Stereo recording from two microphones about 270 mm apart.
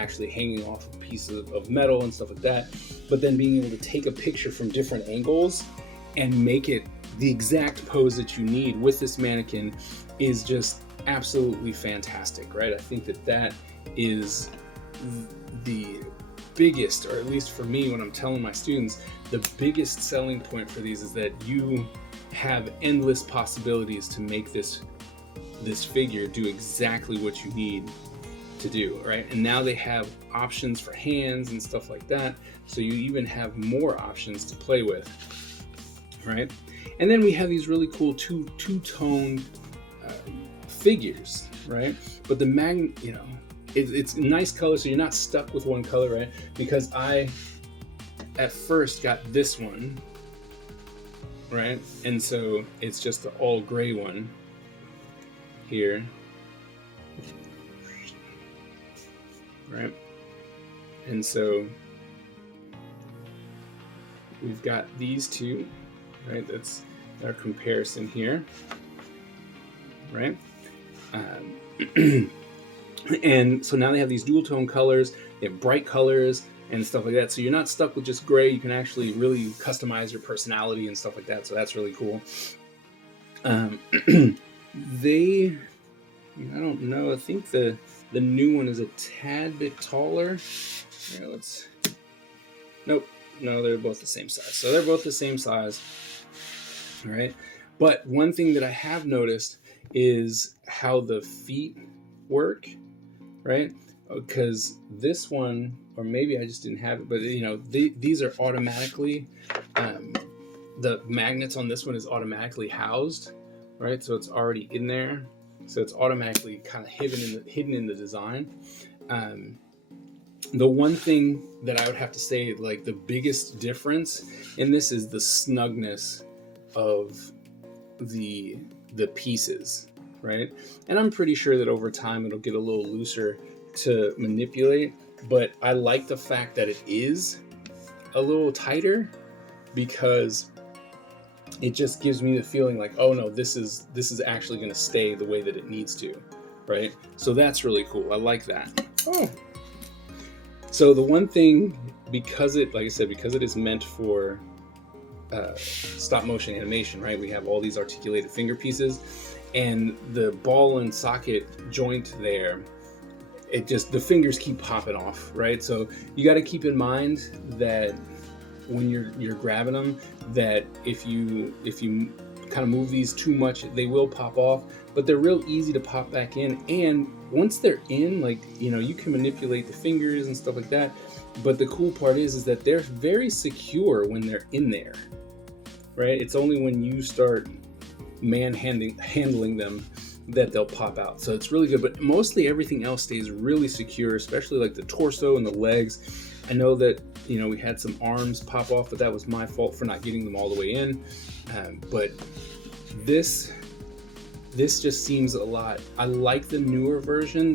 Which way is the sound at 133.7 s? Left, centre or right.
Right.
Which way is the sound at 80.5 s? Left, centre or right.
Right.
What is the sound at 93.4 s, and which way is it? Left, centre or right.
Speech, right.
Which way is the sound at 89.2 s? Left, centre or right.
Right.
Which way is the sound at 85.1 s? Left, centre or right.
Right.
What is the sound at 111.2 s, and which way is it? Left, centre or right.
Speech, right.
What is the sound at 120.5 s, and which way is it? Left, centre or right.
Speech, right.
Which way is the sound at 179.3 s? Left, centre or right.
Right.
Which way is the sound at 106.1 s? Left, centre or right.
Right.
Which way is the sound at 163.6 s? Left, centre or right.
Right.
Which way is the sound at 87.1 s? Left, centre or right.
Right.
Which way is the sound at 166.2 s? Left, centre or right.
Right.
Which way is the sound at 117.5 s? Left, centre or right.
Right.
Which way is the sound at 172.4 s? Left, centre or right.
Right.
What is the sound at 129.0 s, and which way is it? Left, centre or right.
Speech, right.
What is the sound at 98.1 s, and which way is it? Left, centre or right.
Speech, right.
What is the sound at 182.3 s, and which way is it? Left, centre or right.
Speech, right.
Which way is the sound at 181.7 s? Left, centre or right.
Centre.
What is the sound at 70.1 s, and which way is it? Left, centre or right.
Speech, right.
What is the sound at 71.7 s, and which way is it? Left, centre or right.
Speech, right.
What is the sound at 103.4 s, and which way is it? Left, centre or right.
Speech, right.